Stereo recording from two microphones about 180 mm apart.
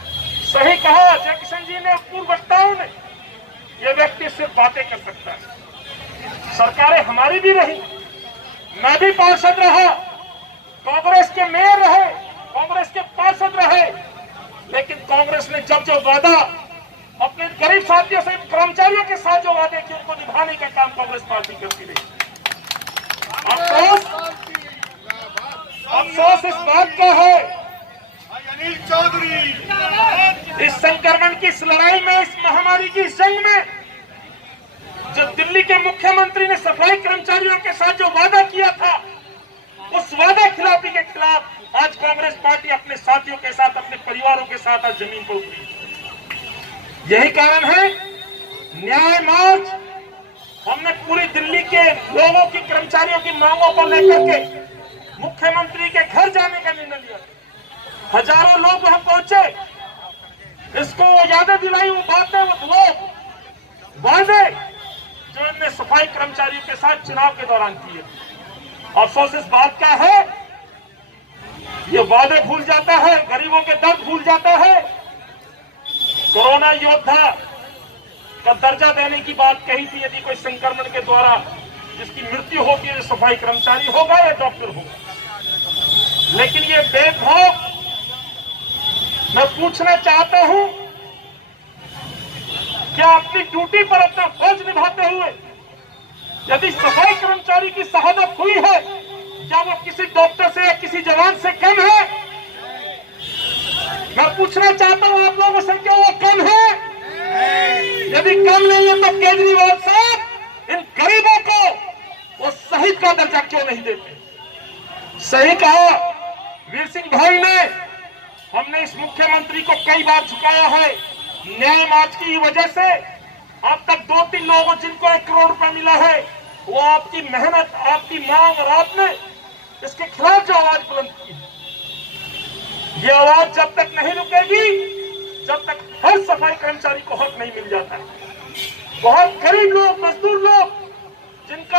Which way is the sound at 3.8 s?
65° right (ahead or behind).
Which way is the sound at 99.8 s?
65° right (ahead or behind).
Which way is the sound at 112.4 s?
70° right (ahead or behind).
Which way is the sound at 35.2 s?
50° right (ahead or behind).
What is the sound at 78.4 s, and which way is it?
Speech, 65° right (ahead or behind).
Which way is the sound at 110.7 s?
70° right (ahead or behind).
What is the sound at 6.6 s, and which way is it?
A woman's voice, 65° right (ahead or behind).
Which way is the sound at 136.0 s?
70° right (ahead or behind).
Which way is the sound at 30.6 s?
65° right (ahead or behind).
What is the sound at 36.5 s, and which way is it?
A man's voice, 70° right (ahead or behind).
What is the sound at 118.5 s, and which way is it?
Speech, 65° right (ahead or behind).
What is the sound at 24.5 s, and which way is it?
Run, 70° right (ahead or behind).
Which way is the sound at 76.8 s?
70° right (ahead or behind).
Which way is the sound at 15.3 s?
70° right (ahead or behind).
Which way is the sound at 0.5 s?
60° right (ahead or behind).